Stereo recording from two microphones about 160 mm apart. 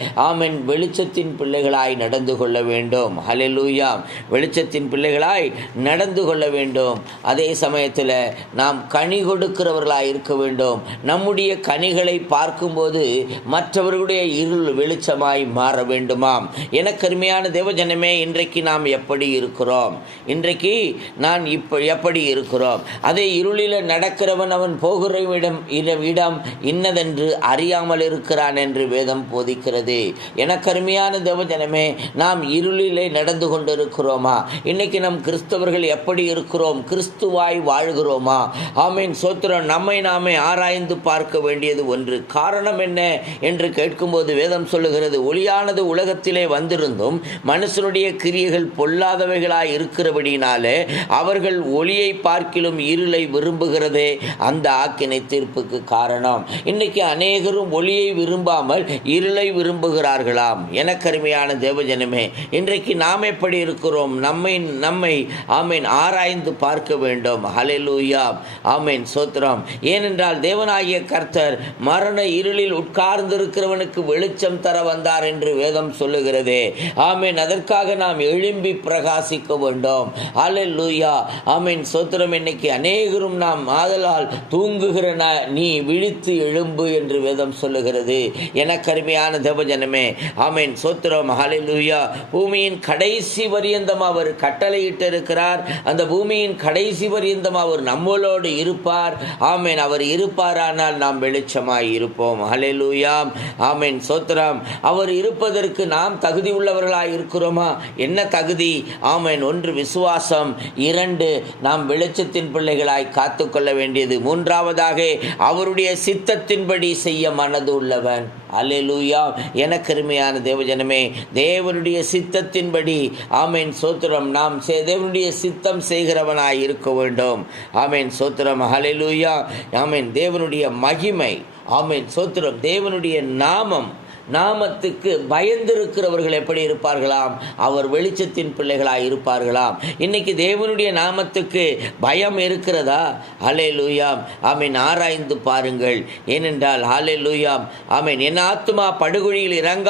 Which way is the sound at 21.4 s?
35° right (ahead or behind).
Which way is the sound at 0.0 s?
30° right (ahead or behind).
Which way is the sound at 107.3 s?
40° right (ahead or behind).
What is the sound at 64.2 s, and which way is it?
Speech, 40° right (ahead or behind).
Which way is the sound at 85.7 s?
35° right (ahead or behind).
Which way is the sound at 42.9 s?
40° right (ahead or behind).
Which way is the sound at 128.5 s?
40° right (ahead or behind).